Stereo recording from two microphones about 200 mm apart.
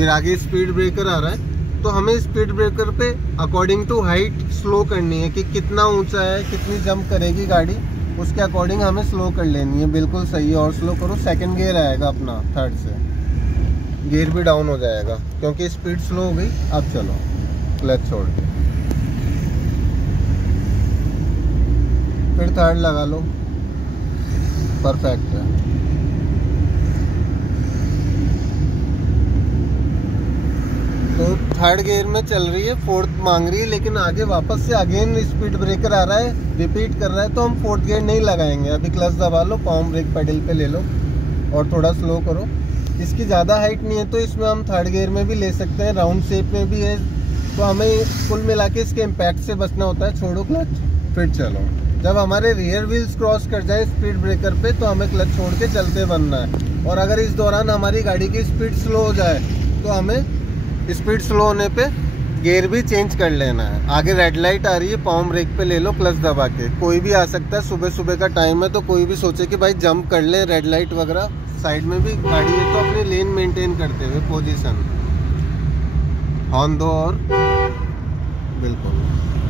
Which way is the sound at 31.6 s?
25° right (ahead or behind).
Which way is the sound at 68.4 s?
35° right (ahead or behind).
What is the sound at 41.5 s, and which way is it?
Speech, 5° left (ahead or behind).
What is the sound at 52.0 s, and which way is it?
Speech, 5° left (ahead or behind).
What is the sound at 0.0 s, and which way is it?
Speech, 15° right (ahead or behind).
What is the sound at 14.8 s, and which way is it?
Speech, 20° right (ahead or behind).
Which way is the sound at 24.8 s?
Centre (ahead or behind).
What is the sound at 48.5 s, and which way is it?
Speech, 5° left (ahead or behind).